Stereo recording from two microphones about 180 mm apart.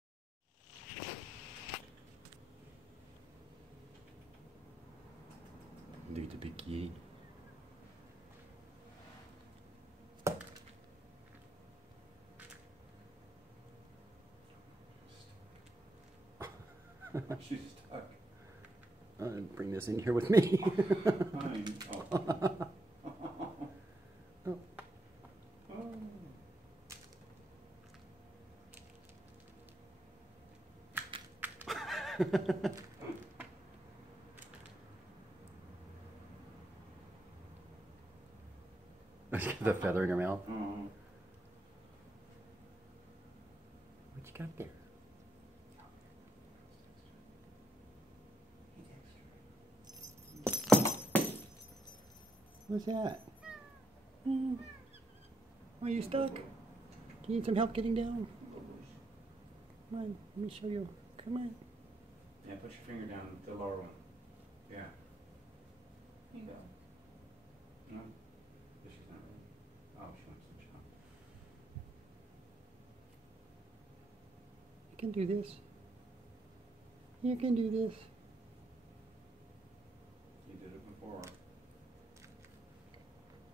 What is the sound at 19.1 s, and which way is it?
Speech, 15° right (ahead or behind).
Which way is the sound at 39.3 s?
10° right (ahead or behind).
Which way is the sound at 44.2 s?
15° right (ahead or behind).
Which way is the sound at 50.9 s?
10° left (ahead or behind).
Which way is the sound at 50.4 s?
Centre (ahead or behind).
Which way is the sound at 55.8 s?
35° right (ahead or behind).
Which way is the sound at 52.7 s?
25° right (ahead or behind).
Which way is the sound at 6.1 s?
30° right (ahead or behind).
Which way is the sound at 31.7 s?
Centre (ahead or behind).